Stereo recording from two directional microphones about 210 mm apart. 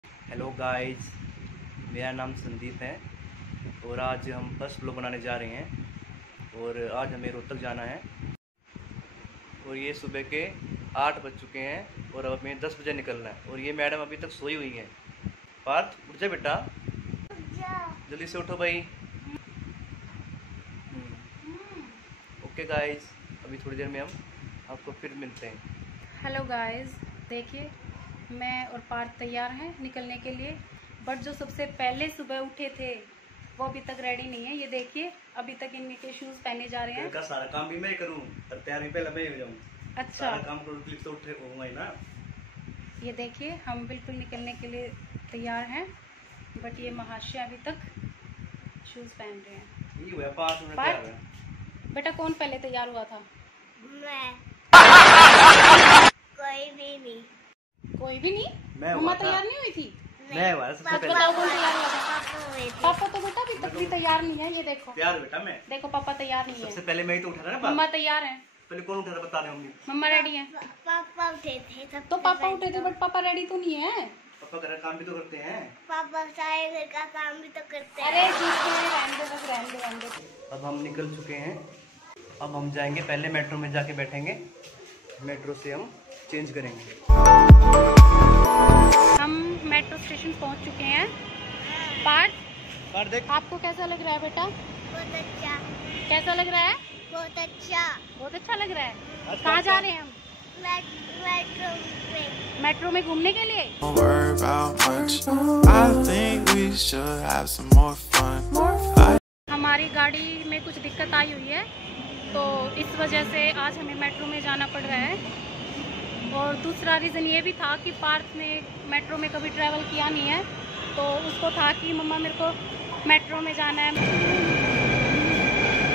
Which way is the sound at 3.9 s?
5° left (ahead or behind).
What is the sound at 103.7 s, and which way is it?
Music, centre (ahead or behind).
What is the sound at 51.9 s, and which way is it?
A woman's voice, 20° left (ahead or behind).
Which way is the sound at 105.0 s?
Centre (ahead or behind).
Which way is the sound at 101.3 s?
10° left (ahead or behind).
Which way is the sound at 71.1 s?
10° right (ahead or behind).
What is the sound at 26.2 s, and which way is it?
A woman's voice, 15° left (ahead or behind).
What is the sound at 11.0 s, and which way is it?
Speech, 5° left (ahead or behind).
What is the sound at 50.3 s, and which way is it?
A woman's voice, 15° left (ahead or behind).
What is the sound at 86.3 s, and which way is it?
Speech, 10° left (ahead or behind).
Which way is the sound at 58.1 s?
20° left (ahead or behind).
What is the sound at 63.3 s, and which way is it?
A woman's voice, 15° left (ahead or behind).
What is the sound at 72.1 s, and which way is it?
A woman's voice, 20° left (ahead or behind).